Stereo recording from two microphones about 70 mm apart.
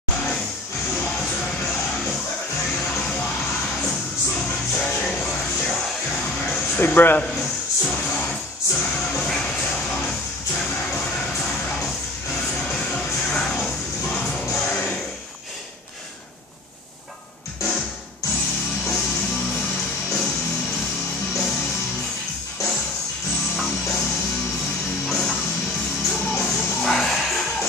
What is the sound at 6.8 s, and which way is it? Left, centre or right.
Speech, left.